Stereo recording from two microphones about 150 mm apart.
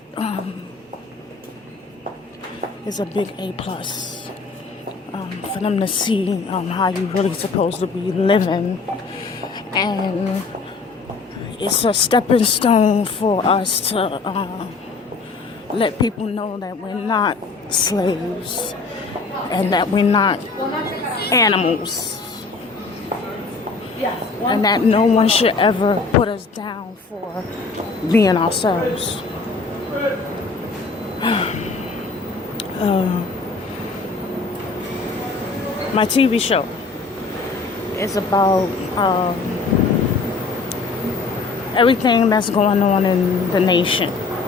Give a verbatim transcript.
um, is a big A plus. Um, for them to see um, how you really supposed to be living, and it's a stepping stone for us to uh, let people know that we're not slaves and that we're not animals, and that no one should ever put us down for being ourselves. Uh, my T V show is about um, everything that's going on in the nation.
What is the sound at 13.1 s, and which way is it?
A woman's voice, 35° left (ahead or behind).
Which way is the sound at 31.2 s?
35° left (ahead or behind).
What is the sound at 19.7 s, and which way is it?
A woman's voice, 30° left (ahead or behind).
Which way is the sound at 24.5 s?
25° left (ahead or behind).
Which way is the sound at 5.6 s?
35° left (ahead or behind).